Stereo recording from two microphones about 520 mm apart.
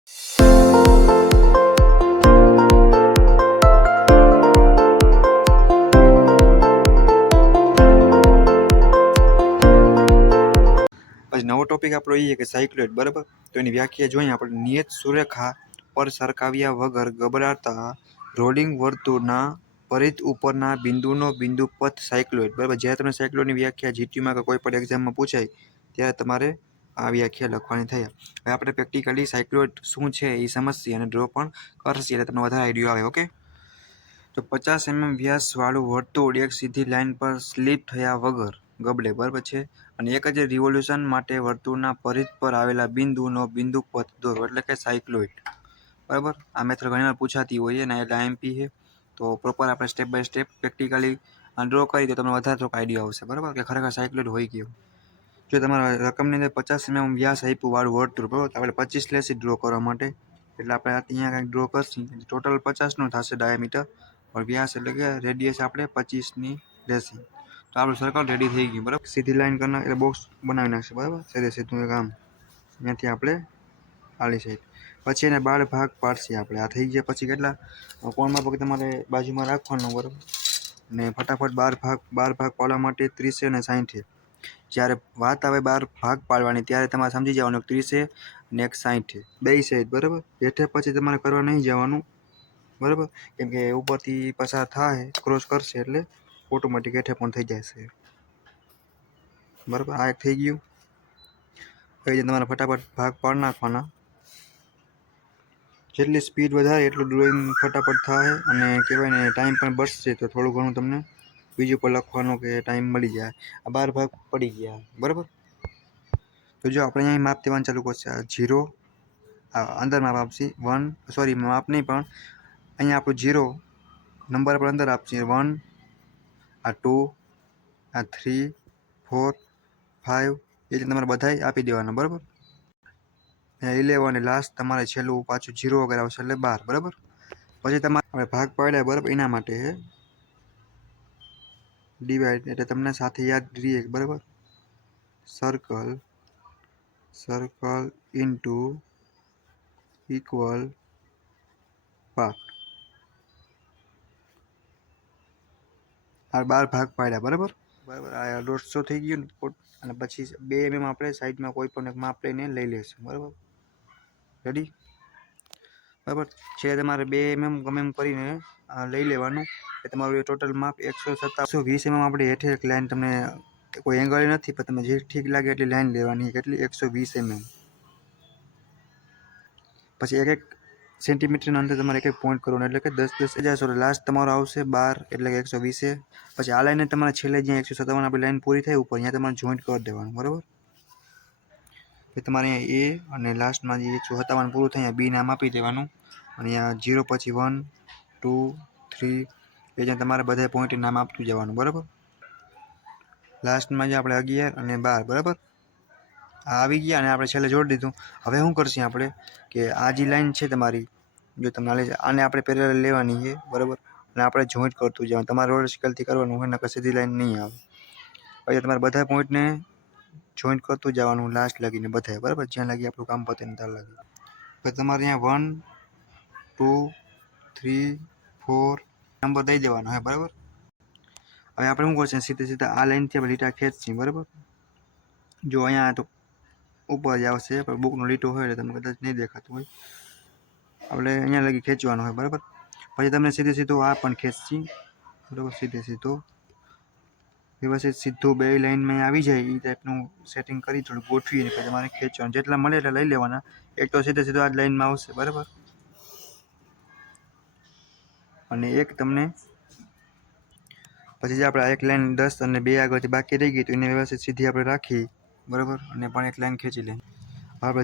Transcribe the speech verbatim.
પછી નવો ટોપિક આપણો એ કે સાયક્લોઇડ, બરાબર. તો એની વ્યાખ્યા જોઈએ આપણે. નિયત સુરેખા પર સરકાવ્યા વગર ગબડાતા રોલિંગ વર્તુળના પરિધ ઉપરના બિંદુનો બિંદુ પથ સાયક્લોઇડ, બરાબર. જ્યારે તમને સાયક્લોઇડની વ્યાખ્યા જીટીયુમાં કે કોઈ પણ એક્ઝામમાં પૂછાય ત્યારે તમારે આ વ્યાખ્યા લખવાની થઈ. હવે આપણે પ્રેક્ટિકલી સાયક્લોઇડ શું છે એ સમજશે અને ડ્રો પણ કરશે એટલે તમને વધારે આઈડિયા આવે. ઓકે, તો પચાસ એમએમ વ્યાસવાળું વર્તુળ એક સીધી લાઇન પર સ્લિપ થયા વગર ગબડે, બરાબર છે. અને એક જ રિવોલ્યુશન માટે વર્તુળના પરિધ પર આવેલા બિંદુનો બિંદુ પથ દોરો એટલે કે સાયક્લોઇડ, બરાબર. આ મેથડ ઘણીવાર પૂછાતી હોય અને એટલે આઈએમપી છે. તો પ્રોપર આપણે step by step practically draw કરી તો તમને વધારે થોડોક આઈડિયા આવશે, બરાબર, કે ખરેખર સાયક્લોઇડ હોય કેવું. જો તમારા રકમની અંદર પચાસ એમએમ વ્યાસ આપ્યું વાળું વર્તુળ, બરાબર, તો આપણે પચીસ લેસી ડ્રો કરવા માટે એટલે આપણે અહીંયા કંઈક ડ્રો કરશું. ટોટલ પચાસનું થશે ડાયામીટર, और व्यास એટલે કે રેડિયસ આપણે પચીસ ની લેસી. તો આપણું સર્કલ રેડી થઈ ગયું, બરાબર. સીધી લાઈન કરી નાખ એટલે બોક્સ બનાવી નાખશે, બરાબર. સીધે સીધું કામ ત્યાંથી આપણે આલી સાઈડ પછી એને બાર ભાગ પાડશે આપણે. આ થઈ ગયા પછી કેટલા કોણમાં પગ તમારે બાજુમાં રાખવાનો, બરાબર. ને ફટાફટ બાર ભાગ બાર ભાગ પાડવા માટે ત્રીસે અને સાઠે. જ્યારે વાત આવે બાર ભાગ પાડવાની ત્યારે તમારે સમજી જવાનું ત્રીસે અને એક સાઠે બે સાઈડ, બરાબર. હેઠે પછી તમારે કરવા નહીં જવાનું, બરાબર, કેમ કે ઉપરથી પસાર થાય ક્રોસ કરશે એટલે ઓટોમેટિક હેઠે પણ થઈ જશે, બરાબર. આ એક થઈ ગયું. હવે તમારે ફટાફટ ભાગ પાડી નાખવાના. જેટલી સ્પીડ વધારે એટલું ડ્રોઈંગ ફટાફટ થાય અને કહેવાય ને ટાઈમ પણ બચશે. તો થોડું ઘણું તમને બીજું પર લખવાનું કે ટાઈમ મળી જાય. આ બાર ભાગ પડી ગયા, બરાબર. તો જો આપણે અહીં માપ દેવાનું ચાલુ કરશે. આ ઝીરો અંદર માપ આપશે વન, સોરી માપ નહીં પણ અહીંયા આપણું ઝીરો નંબર આપણે અંદર આપશે વન, આ ટુ, આ થ્રી, ફોર, ફાઇવ એ રીતે તમારે બધાય આપી દેવાના, બરાબર. ઇલેવન લાસ્ટ તમારે છેલ્લું પાછું ઝીરો વગેરે આવશે એટલે બાર, બરાબર. પછી તમારે ભાગ પાડ્યા, બરાબર, એના માટે છે ડિવાઈડ એટલે તમને સાથે યાદ રહીએ, બરાબર. Circle circle into equal part. આ બાર ભાગ પાડ્યા, બરાબર, બરાબર. આ દોઢસો થઈ ગયું અને પછી બે એમએમ આપણે સાઈડમાં કોઈ પણ એક માપ લઈને લઈ લઈશું, બરાબર. રેડી, બરાબર છે. તમારે બે એમએમ ગમે એમ કરીને લઈ લેવાનું. એ તમારું ટોટલ માપ એકસો સત્તાવીસો વીસ એમએમ આપણે હેઠે એક લાઈન તમને કોઈ એંગલ નથી પણ તમે જે ઠીક લાગે એટલી લાઈન લેવાની. કેટલી? એકસો વીસ એમએમ. પછી એક એક સેન્ટીમીટરના અંતર તમારે એક એક પોઈન્ટ કરવાનો એટલે કે દસ દસ હજાર લાસ્ટ તમારો આવશે બાર એટલે કે એકસો વીસે. પછી આ લાઈને તમારે છેલ્લે જ્યાં એકસો સત્તાવન આપણી લાઈન પૂરી થાય ઉપર ત્યાં તમારે જોઈન્ટ કરી દેવાનું, બરાબર. પછી તમારે અહીંયા એ અને લાસ્ટમાં જે એકસો સત્તાવન પૂરું થાય અહીંયા બી નામ આપી દેવાનું અને અહીંયા જીરો પછી વન ટુ થ્રી એ જ્યાં તમારે બધા પોઈન્ટ નામ આપતું જવાનું, બરાબર. લાસ્ટમાં જે આપણે અગિયાર અને બાર, બરાબર, આ આવી ગયા અને આપણે છેલ્લે જોડી દીધું. હવે શું કરશું આપણે કે આ જે લાઈન છે તમારી જો તમને આને આપણે પેરેલલ લેવાની છે, બરાબર, અને આપણે જોઈન્ટ કરતું જવાનું. તમારે રોલર સ્કેલથી કરવાનું હોય નકર સીધી લાઈન નહીં આવે. પછી તમારે બધા પોઈન્ટને જોઈન્ટ કરતું જવાનું લાસ્ટ લાગીને બધા, બરાબર, જ્યાં લાગી આપણું કામ પતે ને ત્યાં લાગી. પછી તમારે અહીંયા one two three four number દઈ દેવાનો હે, બરાબર. હવે આપણે શું કરશું સીધા સીધા આ લાઈનથી આપણે લીટા ખેંચીએ, બરાબર. જો અહીંયા તો ઉપર જ આવશે પણ બુકનો લીટો હોય એટલે તમને કદાચ નહીં દેખાતું હોય. આપણે અહીંયા લગી ખેંચવાનું હોય, બરાબર. પછી તમને સીધે સીધું આ પણ ખેંચી, બરાબર, સીધે સીધો વ્યવસ્થિત સીધું બે લાઈનમાં આવી જાય એ ટાઈપનું સેટિંગ કરી થોડું ગોઠવીને પછી તમારે ખેંચવાનું. જેટલા મળે એટલા લઈ લેવાના. એક તો સીધે સીધો આ જ લાઈનમાં આવશે, બરાબર, અને એક તમને પછી જે આપણે એક લાઈન દસ અને બે આગળથી બાકી રહી ગઈ તો એને વ્યવસ્થિત સીધી આપણે રાખી, બરાબર, અને પણ એક લાઈન ખેંચી લઈએ. આપણે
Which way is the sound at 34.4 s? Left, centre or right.
Right.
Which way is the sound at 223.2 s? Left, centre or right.
Right.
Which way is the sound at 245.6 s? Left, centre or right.
Right.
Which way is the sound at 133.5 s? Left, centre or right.
Right.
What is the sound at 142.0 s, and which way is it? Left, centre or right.
Speech, right.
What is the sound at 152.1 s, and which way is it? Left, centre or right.
Speech, right.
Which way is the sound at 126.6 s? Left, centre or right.
Right.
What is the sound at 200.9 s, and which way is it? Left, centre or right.
Speech, right.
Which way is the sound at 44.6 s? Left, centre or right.
Right.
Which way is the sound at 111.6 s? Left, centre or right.
Right.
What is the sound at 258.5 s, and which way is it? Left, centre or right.
Speech, right.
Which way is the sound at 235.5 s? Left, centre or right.
Right.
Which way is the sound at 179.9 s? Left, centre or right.
Right.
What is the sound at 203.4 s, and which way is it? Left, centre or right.
Speech, right.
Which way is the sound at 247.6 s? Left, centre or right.
Right.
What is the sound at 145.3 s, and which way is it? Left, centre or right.
Speech, right.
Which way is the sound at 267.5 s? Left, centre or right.
Right.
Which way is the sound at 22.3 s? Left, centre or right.
Right.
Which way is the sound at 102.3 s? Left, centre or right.
Right.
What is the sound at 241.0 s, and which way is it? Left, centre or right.
Speech, right.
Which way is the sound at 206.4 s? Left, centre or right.
Right.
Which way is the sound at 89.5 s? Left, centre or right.
Right.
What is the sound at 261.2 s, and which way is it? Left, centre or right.
Speech, right.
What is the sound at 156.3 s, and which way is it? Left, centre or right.
Speech, right.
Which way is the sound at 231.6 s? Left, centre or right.
Right.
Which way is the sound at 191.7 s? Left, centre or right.
Right.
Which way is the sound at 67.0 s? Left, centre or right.
Right.